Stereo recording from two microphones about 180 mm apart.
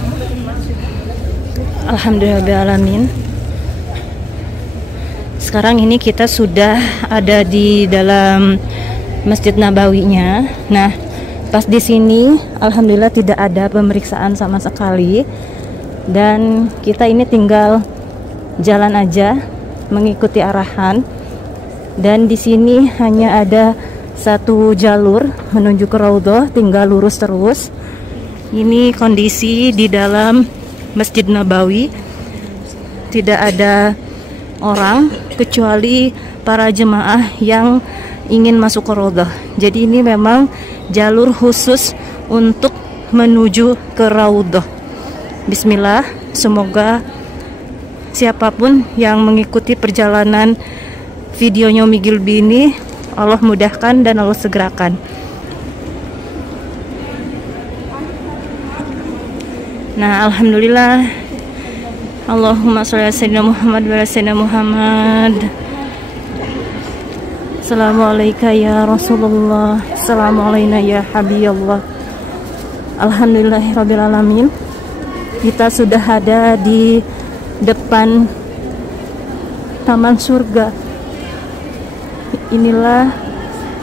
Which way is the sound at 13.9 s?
15° left (ahead or behind).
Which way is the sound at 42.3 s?
15° right (ahead or behind).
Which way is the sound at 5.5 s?
10° right (ahead or behind).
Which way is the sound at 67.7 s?
Centre (ahead or behind).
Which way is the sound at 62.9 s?
20° right (ahead or behind).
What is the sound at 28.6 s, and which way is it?
Speech, centre (ahead or behind).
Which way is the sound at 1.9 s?
10° right (ahead or behind).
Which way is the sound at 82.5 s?
15° left (ahead or behind).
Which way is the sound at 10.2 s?
5° left (ahead or behind).